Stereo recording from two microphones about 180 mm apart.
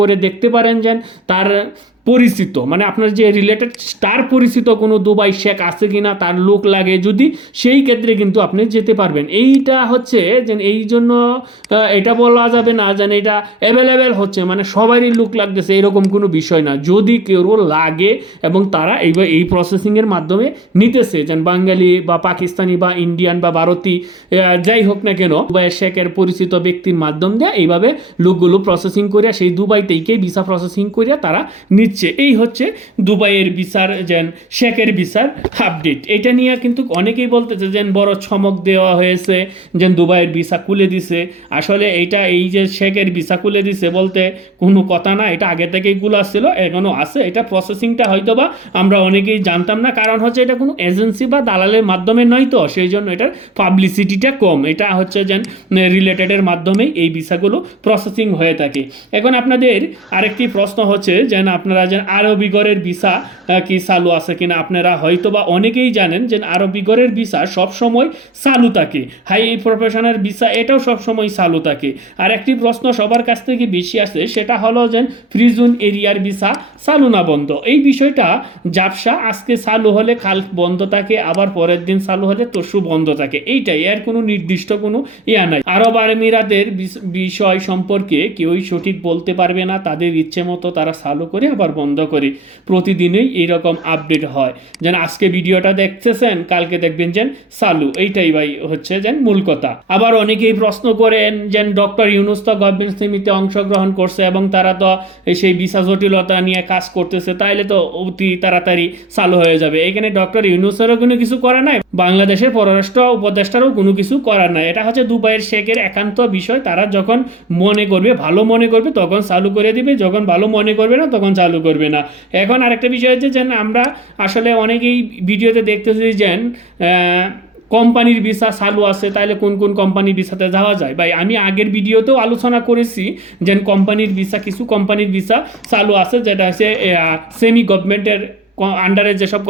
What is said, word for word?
করে দেখতে পারেন যে তার পরিচিত মানে আপনার যে রিলেটেড তার পরিচিত কোনো দুবাই শেখ আছে কিনা, তার লোক লাগে যদি, সেই ক্ষেত্রে কিন্তু আপনি যেতে পারবেন। এইটা হচ্ছে যে এই জন্য এটা বলা যাবে না যেন এটা অ্যাভেলেবেল হচ্ছে মানে সবারই লোক লাগতেছে, এরকম কোনো বিষয় না। যদি কেউ লাগে এবং তারা এইবার এই প্রসেসিংয়ের মাধ্যমে নিতেছে, যেন বাঙালি বা পাকিস্তানি বা ইন্ডিয়ান বা ভারতী যাই হোক না কেন, দুবাই শেখের পরিচিত ব্যক্তির মাধ্যম দিয়ে এইভাবে লোকগুলো প্রসেসিং করিয়া সেই দুবাই থেকেই ভিসা প্রসেসিং করিয়া তারা এই হচ্ছে দুবাইয়ের ভিসার যেন শেখের ভিসার আপডেট। এটা নিয়ে কিন্তু অনেকেই বলতেছে যেন বড় চমক দেওয়া হয়েছে, যেন দুবাইয়ের ভিসা খুলে দিছে। আসলে এইটা এই যে শেখের ভিসা খুলে দিছে বলতে কোনো কথা না, এটা আগে থেকেই খোলা ছিল, এখনও আছে। এটা প্রসেসিংটা হয়তো বা আমরা অনেকেই জানতাম না, কারণ হচ্ছে এটা কোনো এজেন্সি বা দালালের মাধ্যমে নয়, তো সেই জন্য এটার পাবলিসিটিটা কম। এটা হচ্ছে যেন রিলেটেডের মাধ্যমেই এই ভিসাগুলো প্রসেসিং হয়ে থাকে। এখন আপনাদের আরেকটি প্রশ্ন হচ্ছে যেন আপনারা যেন আরবি ঘরের ভিসা কি চালু আছে কিনা। আপনারা হয়তো বা অনেকেই জানেন যে আরবি ঘরের ভিসা সবসময় চালু থাকে, হাই প্রফেশনের ভিসা এটাও সবসময় চালু থাকে। আর একটি প্রশ্ন সবার কাছ থেকে বেশি আসে, সেটা হলো যে ফ্রিজোন এরিয়ার ভিসা চালু না বন্ধ। এই বিষয়টা জাবসা আজকে চালু হলে কাল বন্ধ থাকে, আবার পরের দিন চালু হলে তরশু বন্ধ থাকে, এইটাই, এর কোনো নির্দিষ্ট কোনো ইয়া নাই। আরব আমিরাতের বিষয় সম্পর্কে কেউই সঠিক বলতে পারবে না, তাদের ইচ্ছে মতো তারা চালু করে আবার বন্ধ করে, প্রতিদিনই এইরকম আপডেট হয়। যেন আজকে ভিডিওটা দেখতেছেন, কালকে দেখবেন যেন চালু, এইটাই ভাই হচ্ছে যেন মূল কথা। আবার অনেকেই প্রশ্ন করেন যেন ডক্টর ইউনূস তো গভর্নমেন্ট সেমিতে অংশগ্রহণ করছে এবং তারা তো সেই ভিসা জটিলতা নিয়ে কাজ করতেছে, তাইলে তো অতি তাড়াতাড়ি চালু হয়ে যাবে। এখানে ডক্টর ইউনূসেরও কোনো কিছু করা নাই, বাংলাদেশের পররাষ্ট্র উপদেষ্টারও কোনো কিছু করার নাই। এটা হচ্ছে দুবাইয়ের শেখের একান্ত বিষয়, তারা যখন মনে করবে, ভালো মনে করবে তখন চালু করে দিবে, যখন ভালো মনে করবে না তখন চালু করবে না। এখন আরেকটা বিষয় হচ্ছে যেন আমরা আসলে অনেকেই ভিডিওতে দেখতেছি যেন কোম্পানির ভিসা চালু আছে, তাহলে কোন কোন কোম্পানির ভিসাতে যাওয়া যায়। ভাই আমি আগের ভিডিওতেও আলোচনা করেছি যেন কোম্পানির ভিসা, কিছু কোম্পানির ভিসা চালু আছে, যেটা হচ্ছে সেমি গভর্নমেন্টের আন্ডারে যেসব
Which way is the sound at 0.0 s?
25° right (ahead or behind).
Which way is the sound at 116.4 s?
40° right (ahead or behind).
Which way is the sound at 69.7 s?
40° right (ahead or behind).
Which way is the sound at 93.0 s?
35° right (ahead or behind).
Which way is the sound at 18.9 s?
40° right (ahead or behind).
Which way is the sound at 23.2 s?
25° right (ahead or behind).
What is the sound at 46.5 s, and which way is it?
Speech, 35° right (ahead or behind).